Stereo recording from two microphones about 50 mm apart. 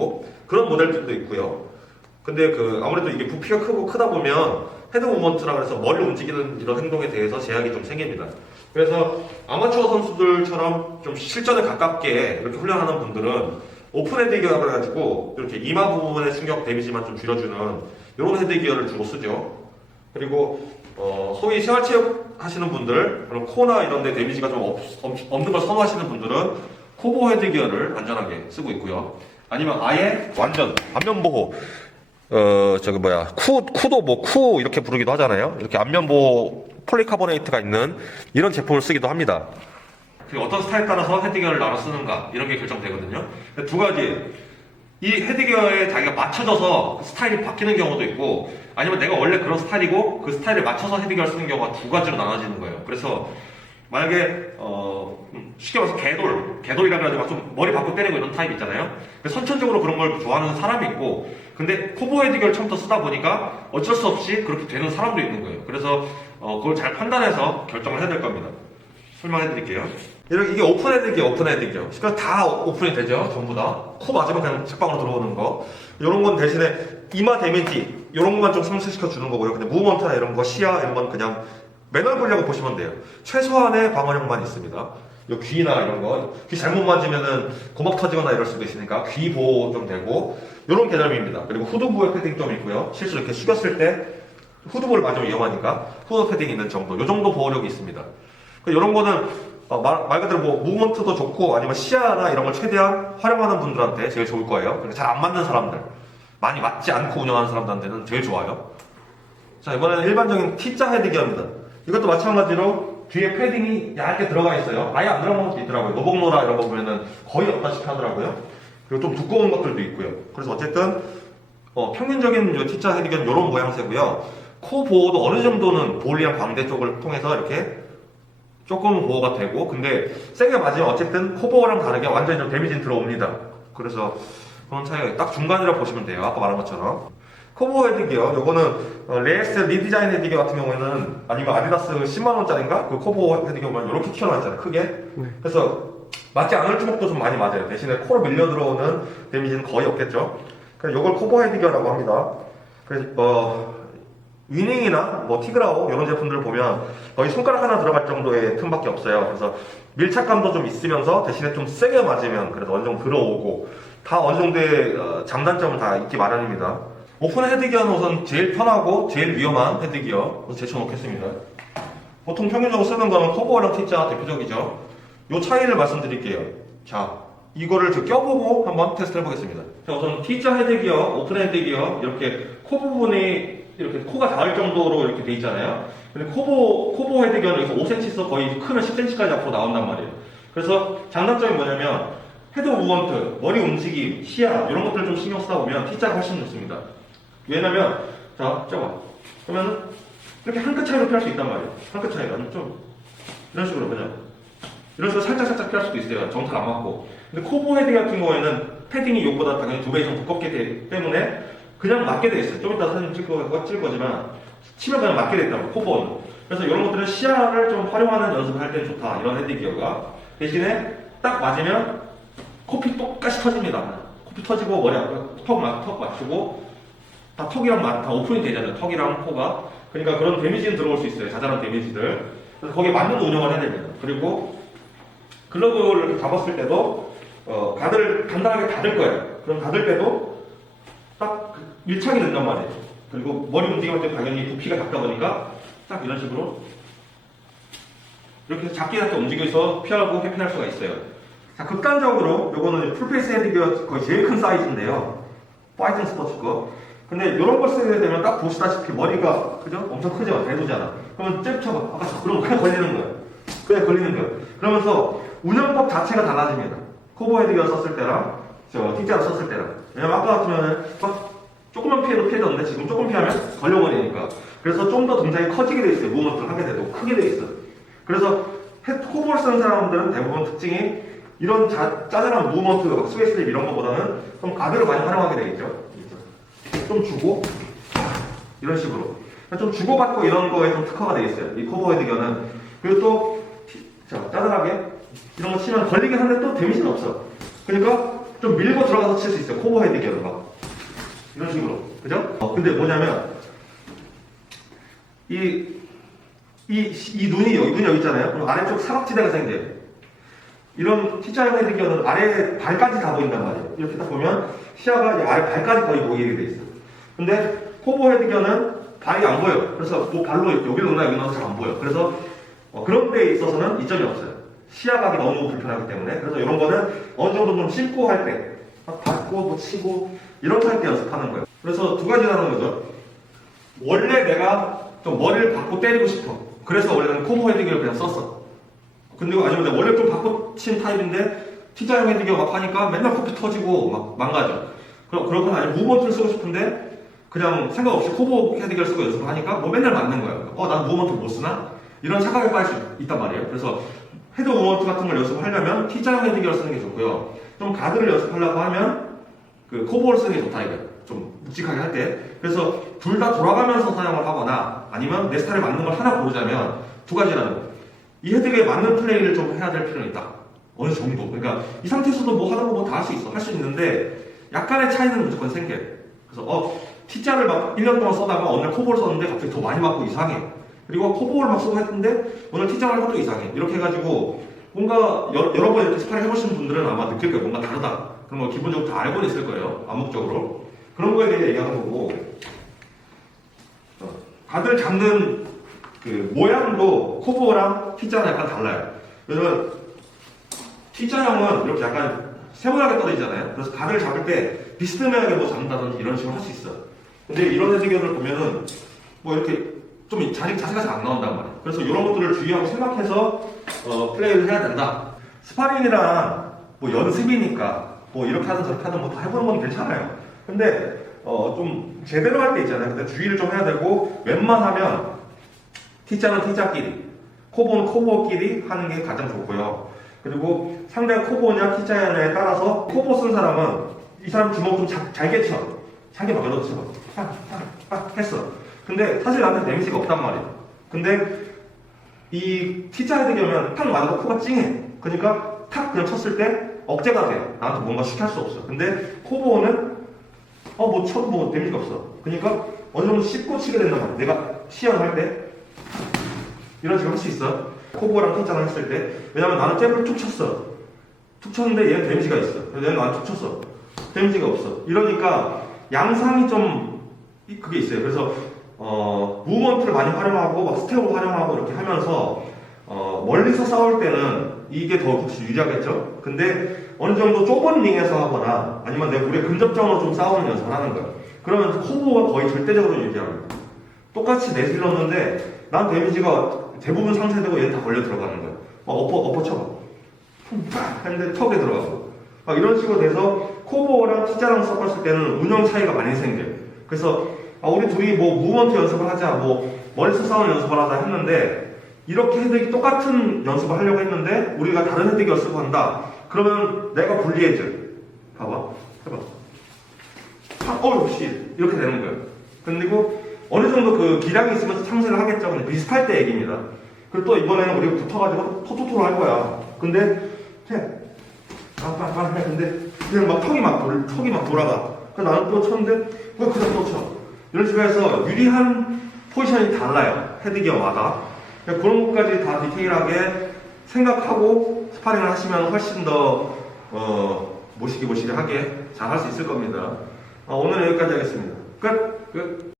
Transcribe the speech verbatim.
그런 모델들도 있고요. 근데 그 아무래도 이게 부피가 크고 크다 보면 헤드 무브먼트라 그래서 머리를 움직이는 이런 행동에 대해서 제약이 좀 생깁니다. 그래서 아마추어 선수들처럼 좀 실전에 가깝게 이렇게 훈련하는 분들은 오픈 헤드 기어를 해가지고 이렇게 이마 부분의 충격 데미지만 좀 줄여주는 이런 헤드 기어를 주로 쓰죠. 그리고 어, 소위 생활체육 하시는 분들, 그런 코나 이런 데 데미지가 좀 없, 없는 걸 선호하시는 분들은 코보 헤드 기어를 안전하게 쓰고 있고요. 아니면 아예 완전 안면 보호, 어, 저기 뭐야, 쿠, 쿠도 뭐 쿠 이렇게 부르기도 하잖아요. 이렇게 안면 보호 폴리카보네이트가 있는 이런 제품을 쓰기도 합니다. 그리고 어떤 스타일에 따라서 헤드기어를 나눠 쓰는가 이런 게 결정되거든요. 두 가지, 이 헤드기어에 자기가 맞춰져서 스타일이 바뀌는 경우도 있고, 아니면 내가 원래 그런 스타일이고 그 스타일에 맞춰서 헤드기어를 쓰는 경우가 두 가지로 나눠지는 거예요. 그래서 만약에 어, 쉽게 말해서 개돌, 개돌이라 그래가지고 좀 머리 밖으로 때리고 이런 타입 있잖아요. 선천적으로 그런 걸 좋아하는 사람이 있고, 근데 코보 헤드기어를 처음부터 쓰다 보니까 어쩔 수 없이 그렇게 되는 사람도 있는 거예요. 그래서 어, 그걸 잘 판단해서 결정을 해야 될 겁니다. 설명해 드릴게요. 이렇게 이게 오픈 헤드기어, 오픈 헤드기어. 그러니까 다 오픈이 되죠, 전부 다. 코 맞으면 그냥 책방으로 들어오는 거. 이런 건 대신에 이마 데미지, 이런 것만 좀 상쇄시켜 주는 거고요. 근데 무브먼트나 이런 거, 시야 이런 건 그냥 맨얼 보려고 보시면 돼요. 최소한의 방어력만 있습니다. 요 귀나 이런 거, 귀 잘못 맞으면은 고막 터지거나 이럴 수도 있으니까 귀 보호 좀 되고, 이런 개념입니다. 그리고 후두부에 패딩 좀 있고요. 실수 이렇게 숙였을 때 후두부를 맞으면 위험하니까 후드 패딩 있는 정도, 요 정도 보호력이 있습니다. 이런 거는 어, 말, 말 그대로 뭐 무브먼트도 좋고, 아니면 시야나 이런 걸 최대한 활용하는 분들한테 제일 좋을 거예요. 잘 안 맞는 사람들, 많이 맞지 않고 운영하는 사람들한테는 제일 좋아요. 자, 이번에는 일반적인 T자 헤드기어입니다. 이것도 마찬가지로 뒤에 패딩이 얇게 들어가 있어요. 아예 안 들어간 것도 있더라고요. 노복노라 이런 거 보면은 거의 없다시피 하더라고요. 그리고 좀 두꺼운 것들도 있고요. 그래서 어쨌든 어, 평균적인 요 T자 헤드기어는 이런 모양새고요. 코 보호도 어느 정도는 볼이랑 광대 쪽을 통해서 이렇게 조금 보호가 되고, 근데 세게 맞으면 어쨌든 코 보호랑 다르게 완전히 좀 데미지는 들어옵니다. 그래서 그런 차이가 딱 중간이라고 보시면 돼요. 아까 말한 것처럼. 코보 헤드기어, 요거는 레엑스 리디자인 헤드기어 같은 경우에는, 아니면 아디다스 십만 원짜리인가? 그 코보 헤드기어만 이렇게 튀어나왔잖아요, 크게. 네. 그래서 맞지 않을 주먹도 좀 많이 맞아요. 대신에 코로 밀려 들어오는 데미지는 거의 없겠죠. 그래서 요걸 코보 헤드기어라고 합니다. 그래서 어, 위닝이나 뭐 티그라우 이런 제품들을 보면 거의 손가락 하나 들어갈 정도의 틈밖에 없어요. 그래서 밀착감도 좀 있으면서 대신에 좀 세게 맞으면 그래도 어느 정도 들어오고, 다 어느 정도의 어, 장단점은 다 있기 마련입니다. 오픈 헤드기어는 우선 제일 편하고 제일 위험한 헤드기어 제쳐놓겠습니다. 보통 평균적으로 쓰는 거는 코보랑 T자가 대표적이죠. 요 차이를 말씀드릴게요. 자, 이거를 저 껴보고 한번 테스트 해보겠습니다. 자, 우선 T자 헤드기어, 오픈 헤드기어, 이렇게 코 부분이 이렇게 코가 닿을 정도로 이렇게 돼 있잖아요. 근데 코보, 코보 헤드기어는 여기서 오 센티미터에서 거의 크면 십 센티미터까지 앞으로 나온단 말이에요. 그래서 장단점이 뭐냐면 헤드 무브먼트, 머리 움직임, 시야 이런 것들을 좀 신경 쓰다 보면 T자가 훨씬 좋습니다. 왜냐면 자, 잡아. 그러면은 이렇게 한 끗 차이로 피할 수 있단 말이에요. 한 끗 차이로. 좀 이런 식으로 그냥 이런 식으로 살짝 살짝 피할 수도 있어요. 정타를 안 맞고. 근데 코보 헤드 같은 경우에는 패딩이 이것보다 당연히 두 배 이상 두껍게 되기 때문에 그냥 맞게 돼 있어요. 좀 이따 사진 찍을 거, 찍을 거지만 치면 그냥 맞게 돼 있다고, 코보는. 그래서 이런 것들은 시야를 좀 활용하는 연습을 할 때 좋다, 이런 헤드기어가. 대신에 딱 맞으면 코피 똑같이 터집니다. 코피 터지고 머리 앞에 턱, 턱 맞추고 다 턱이랑 다 오픈이 되잖아요. 턱이랑 코가. 그러니까 그런 데미지는 들어올 수 있어요. 자잘한 데미지들. 그래서 거기에 맞는 운영을 해야 됩니다. 그리고 글러브를 잡았을 때도 어, 가들 간단하게 닫을 거예요. 그럼 닫을 때도 딱 밀착이 된단 말이에요. 그리고 머리 움직임할 때 당연히 부피가 작다 보니까 딱 이런 식으로 이렇게 작게 작게 움직여서 피하고 회피할 수가 있어요. 자, 극단적으로 요거는 풀페이스 헤드기어 거의 제일 큰 사이즈인데요. 파이팅 스포츠 거. 근데 이런 걸 쓰게 되면 딱 보시다시피 머리가, 그죠? 엄청 크죠? 대두잖아. 그러면 잽 쳐봐. 아까 그럼 그냥 걸리는 거예요. 그냥 걸리는 거예요. 그러면서 운영법 자체가 달라집니다. 코보 헤드기어 썼을 때랑 저 T자로 썼을 때랑. 왜냐면 아까 같으면은 조금만 피해도 피해졌는데 지금 조금 피하면 걸려버리니까. 그래서 좀 더 동작이 커지게 돼 있어요. 무브먼트를 하게 돼도 크게 돼 있어요. 그래서 코보를 쓰는 사람들은 대부분 특징이 이런 자, 짜잘한 무브먼트, 스웨이슬립 이런 것보다는 좀 가드를 많이 활용하게 되겠죠. 좀 주고 이런 식으로 좀 주고받고 이런 거에 좀 특화가 되어 있어요. 이 커버 헤드건은. 그리고 또 자, 짜잘하게 이런 거 치면 걸리긴 한데 또 데미지는 없어. 그러니까 좀 밀고 들어가서 칠 수 있어요. 커버 헤드건은 막 이런 식으로. 그죠? 어, 근데 뭐냐면 이, 이, 이 눈이 여기, 눈이 여기 있잖아요. 그럼 아래쪽 사각지대가 생겨요. 이런 T자형 헤드기어는 아래 발까지 다 보인단 말이에요. 이렇게 딱 보면 시야가 아래 발까지 거의 보이게 돼 있어. 근데 커버 헤드기어는 발이 안 보여. 그래서 뭐 발로 여기로 넣나 여기 넣어서 잘 안 보여. 그래서 어, 그런 데에 있어서는 이점이 없어요. 시야각이 너무 불편하기 때문에. 그래서 이런 거는 어느 정도 좀 심고 할 때, 막 밟고 뭐 치고 이렇게 할 때 연습하는 거예요. 그래서 두 가지라는 거죠. 원래 내가 좀 머리를 받고 때리고 싶어. 그래서 원래는 커버 헤드기어를 그냥 썼어. 근데 아니면 원래 좀 받고 친 타입인데 T자형 헤드기어 막 하니까 맨날 커피 터지고 막 망가져. 그럼 그런 건 아니면 무브먼트를 쓰고 싶은데 그냥 생각 없이 커버 헤드기어를 쓰고 연습을 하니까 뭐 맨날 맞는 거야. 어, 난 무브먼트 못 쓰나? 이런 착각에 빠질 수 있단 말이에요. 그래서 헤드 무브먼트 같은 걸 연습하려면 T자형 헤드기어를 쓰는 게 좋고요. 좀 가드를 연습하려고 하면 그 커버를 쓰는 게 좋다 이거예요. 좀 묵직하게 할 때. 그래서 둘 다 돌아가면서 사용을 하거나 아니면 내 스타일에 맞는 걸 하나 고르자면 두 가지라는 거예요. 이 헤드기어에 맞는 플레이를 좀 해야 될 필요는 있다. 어느 정도. 그러니까 이 상태에서도 뭐 하는 거 뭐 다 할 수 있어. 할 수 있는데 약간의 차이는 무조건 생겨요. 그래서 어 T자를 막 일 년 동안 써다가 오늘 커버를 썼는데 갑자기 더 많이 맞고 이상해. 그리고 커버를 막 쓰고 했는데 오늘 T자를 하도 이상해. 이렇게 해가지고 뭔가 여러, 여러 번 이렇게 스파링 해보신 분들은 아마 느낄 거예요. 뭔가 다르다. 그런 거 기본적으로 다 알고는 있을 거예요. 암묵적으로. 그런 거에 대해 얘기하는 거고 어, 가드를 잡는 그 모양도 커버랑 T자는 약간 달라요. 왜냐면 T자형은 이렇게 약간 세모나게 떠다니잖아요. 그래서 가드를 잡을 때 비스듬하게 뭐 잡는다든지 이런 식으로 할 수 있어요. 근데 이런 헤드기어를 보면은 뭐 이렇게 좀 자리 자세가 잘 안 나온단 말이에요. 그래서 이런 것들을 주의하고 생각해서 어, 플레이를 해야 된다. 스파링이랑 뭐 연습이니까 뭐 이렇게 하든 저렇게 하든 뭐 다 해보는 건 괜찮아요. 근데 어, 좀 제대로 할 때 있잖아요. 근데 주의를 좀 해야 되고 웬만하면 T자는 T자끼리, 커버는 커버끼리 하는 게 가장 좋고요. 그리고 상대가 커버냐 T자냐에 따라서 커버 쓴 사람은 이 사람 주먹 좀 자, 잘게 쳐. 잘게 막 열어서 쳐봐. 빡, 빡, 빡 했어. 근데 사실 나한테 데미지가 없단 말이에요. 근데 이 T자 헤드기어면 탁 맞아도 코가 찡해. 그러니까 탁 그냥 쳤을 때 억제가 돼. 나한테 뭔가 쉽게 할 수 없어. 근데 커버는 어 뭐 쳐도 뭐 데미지가 없어. 그러니까 어느 정도 씹고 치게 된단 말이야. 내가 시연을 할 때 이런 식으로 할 수 있어. 커버랑 T자를 했을 때. 왜냐면 나는 잽을 툭 쳤어. 툭 쳤는데 얘는 데미지가 있어. 얘는 나는 툭 쳤어. 데미지가 없어. 이러니까 양상이 좀 그게 있어요. 그래서 어, 무브먼트를 많이 활용하고 막 스텝을 활용하고 이렇게 하면서 어, 멀리서 싸울 때는 이게 더 훨씬 유리하겠죠. 근데 어느 정도 좁은 링에서 하거나 아니면 내 우리의 근접점으로 좀 싸우는 연습을 하는 거예요. 그러면 커버가 거의 절대적으로 유리합니다. 똑같이 넷을 넣었는데 난 데미지가 대부분 상쇄되고 얘는 다 걸려 들어가는 거예요. 막 엎어, 엎어 쳐봐. 했는데 턱에 들어가고 막 이런 식으로 돼서 커버랑 T자랑 섞었을 때는 운영 차이가 많이 생겨요. 그래서 아, 우리 둘이 뭐 무브먼트 연습을 하자, 뭐 머리서 싸우는 연습을 하자 했는데 이렇게 헤드기 똑같은 연습을 하려고 했는데 우리가 다른 헤드기 연습을 한다. 그러면 내가 불리해져. 봐봐, 해봐. 아, 어우 씨 이렇게 되는 거예요. 그리고 어느 정도 그 기량이 있으면서 상쇄를 하겠죠. 근데 비슷할 때 얘기입니다. 그리고 또 이번에는 우리가 붙어가지고 토토토로 할 거야. 근데 해. 아, 해. 근데 그냥 막 턱이 막 돌, 턱이 막 돌아가. 그래서 나는 또 쳤는데 그냥 또 쳐. 이런 식으로 해서 유리한 포지션이 달라요. 헤드기어마다. 그런 것까지 다 디테일하게 생각하고 스파링을 하시면 훨씬 더 어, 모시기 모시기 하게 잘 할 수 있을 겁니다. 어, 오늘은 여기까지 하겠습니다. 끝! 끝!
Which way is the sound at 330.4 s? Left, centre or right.
Centre.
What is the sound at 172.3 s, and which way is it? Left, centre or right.
A man's voice, centre.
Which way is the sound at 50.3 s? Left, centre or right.
Centre.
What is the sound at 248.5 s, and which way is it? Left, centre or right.
A man's voice, centre.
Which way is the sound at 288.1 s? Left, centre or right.
Centre.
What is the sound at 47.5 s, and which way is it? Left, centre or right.
Speech, centre.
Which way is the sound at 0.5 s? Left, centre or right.
Centre.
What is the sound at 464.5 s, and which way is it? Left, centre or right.
A man's voice, centre.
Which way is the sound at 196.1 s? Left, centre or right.
Right.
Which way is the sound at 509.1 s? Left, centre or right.
Centre.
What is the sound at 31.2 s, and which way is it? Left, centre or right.
Speech, centre.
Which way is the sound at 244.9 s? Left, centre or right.
Centre.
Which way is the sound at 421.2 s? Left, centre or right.
Centre.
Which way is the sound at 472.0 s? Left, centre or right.
Centre.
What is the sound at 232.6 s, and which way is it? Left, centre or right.
Speech, right.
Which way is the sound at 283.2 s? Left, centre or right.
Centre.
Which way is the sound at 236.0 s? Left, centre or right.
Centre.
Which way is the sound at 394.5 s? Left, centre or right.
Centre.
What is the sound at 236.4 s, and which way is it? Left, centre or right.
A man's voice, right.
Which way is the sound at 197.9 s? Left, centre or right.
Centre.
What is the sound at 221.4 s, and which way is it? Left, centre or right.
Speech, right.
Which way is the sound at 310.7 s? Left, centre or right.
Centre.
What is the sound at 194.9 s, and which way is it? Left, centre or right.
A man's voice, centre.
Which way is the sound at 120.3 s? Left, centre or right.
Centre.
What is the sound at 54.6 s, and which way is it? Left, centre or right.
Speech, centre.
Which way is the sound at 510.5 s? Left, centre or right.
Centre.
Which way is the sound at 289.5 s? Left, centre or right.
Centre.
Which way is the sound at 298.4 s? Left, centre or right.
Centre.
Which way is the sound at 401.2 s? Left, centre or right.
Centre.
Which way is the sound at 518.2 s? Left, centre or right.
Centre.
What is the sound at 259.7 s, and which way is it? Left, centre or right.
A man's voice, centre.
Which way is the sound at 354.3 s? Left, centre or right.
Centre.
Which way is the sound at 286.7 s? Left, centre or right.
Centre.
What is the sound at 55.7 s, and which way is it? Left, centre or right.
A man's voice, right.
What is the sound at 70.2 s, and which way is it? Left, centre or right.
A man's voice, centre.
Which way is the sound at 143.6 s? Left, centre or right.
Centre.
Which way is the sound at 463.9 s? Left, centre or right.
Centre.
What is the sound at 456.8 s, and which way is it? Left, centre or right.
A man's voice, centre.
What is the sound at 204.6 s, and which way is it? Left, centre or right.
A man's voice, centre.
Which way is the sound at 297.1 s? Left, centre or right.
Centre.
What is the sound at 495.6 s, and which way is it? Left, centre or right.
A man's voice, centre.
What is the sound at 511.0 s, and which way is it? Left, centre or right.
A man's voice, centre.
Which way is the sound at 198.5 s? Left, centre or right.
Right.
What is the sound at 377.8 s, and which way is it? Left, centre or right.
A man's voice, centre.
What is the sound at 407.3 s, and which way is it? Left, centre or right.
A man's voice, centre.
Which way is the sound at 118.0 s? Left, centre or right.
Centre.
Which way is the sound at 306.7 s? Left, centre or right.
Centre.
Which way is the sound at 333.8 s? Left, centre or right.
Centre.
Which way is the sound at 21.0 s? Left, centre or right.
Centre.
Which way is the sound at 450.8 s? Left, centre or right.
Centre.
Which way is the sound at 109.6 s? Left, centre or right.
Centre.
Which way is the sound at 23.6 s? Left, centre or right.
Centre.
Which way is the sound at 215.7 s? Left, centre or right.
Centre.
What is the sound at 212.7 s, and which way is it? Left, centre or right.
A man's voice, right.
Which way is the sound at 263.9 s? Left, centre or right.
Centre.